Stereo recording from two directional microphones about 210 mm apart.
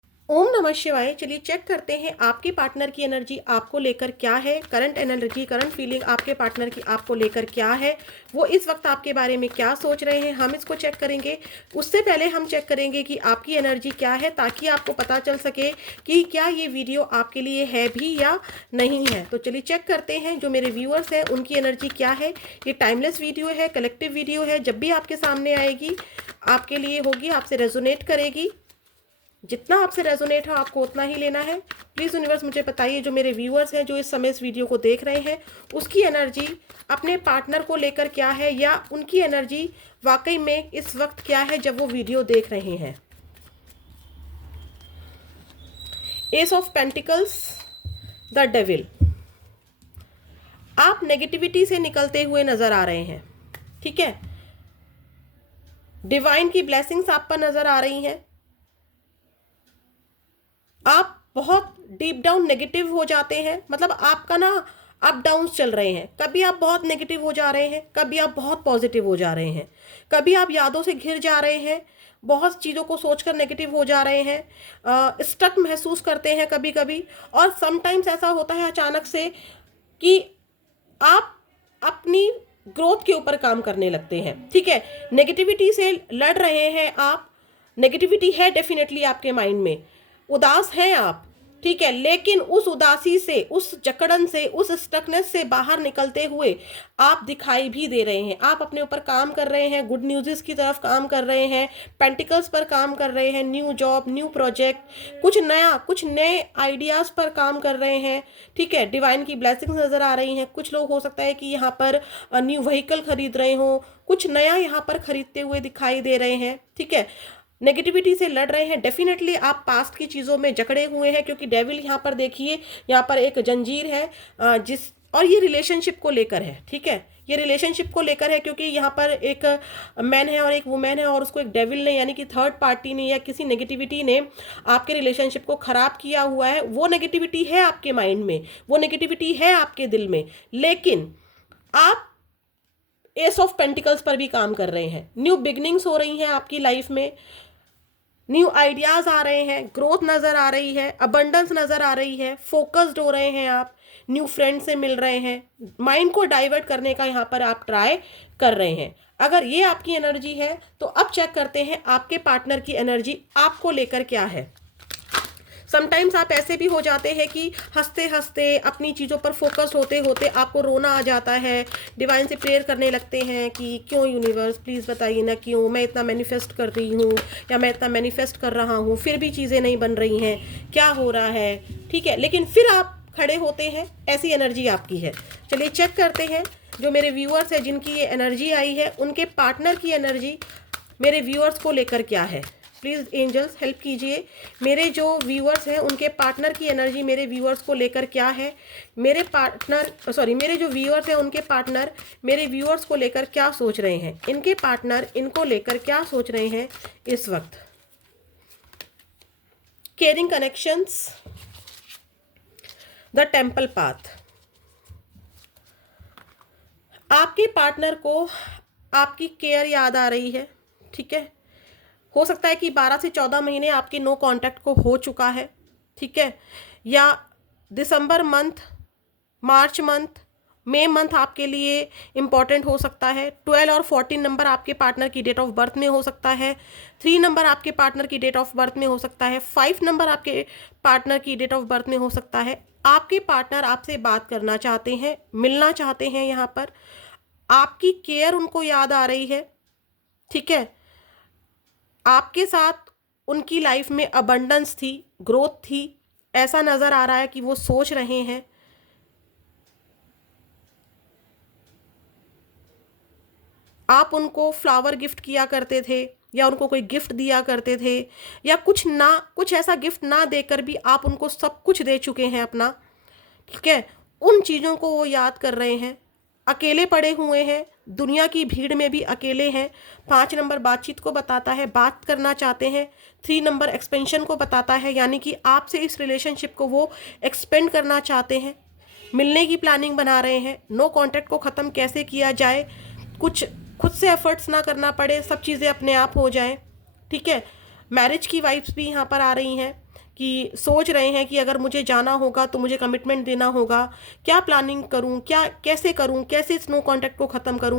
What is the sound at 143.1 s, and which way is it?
A woman's voice, 30° left (ahead or behind).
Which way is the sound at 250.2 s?
40° left (ahead or behind).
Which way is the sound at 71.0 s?
40° left (ahead or behind).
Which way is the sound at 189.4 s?
40° left (ahead or behind).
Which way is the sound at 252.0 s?
40° left (ahead or behind).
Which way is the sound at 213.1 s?
40° left (ahead or behind).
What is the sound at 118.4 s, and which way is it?
Speech, 30° left (ahead or behind).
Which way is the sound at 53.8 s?
35° left (ahead or behind).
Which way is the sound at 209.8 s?
40° left (ahead or behind).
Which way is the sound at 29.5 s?
40° left (ahead or behind).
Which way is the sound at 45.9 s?
35° left (ahead or behind).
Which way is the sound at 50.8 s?
35° left (ahead or behind).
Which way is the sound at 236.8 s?
40° left (ahead or behind).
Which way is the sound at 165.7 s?
45° left (ahead or behind).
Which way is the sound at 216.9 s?
35° left (ahead or behind).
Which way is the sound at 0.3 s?
20° left (ahead or behind).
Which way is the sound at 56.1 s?
35° left (ahead or behind).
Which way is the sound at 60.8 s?
35° left (ahead or behind).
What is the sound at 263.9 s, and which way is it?
Speech, 40° left (ahead or behind).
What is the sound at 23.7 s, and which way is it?
A woman's voice, 40° left (ahead or behind).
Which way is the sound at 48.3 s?
40° left (ahead or behind).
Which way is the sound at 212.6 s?
40° left (ahead or behind).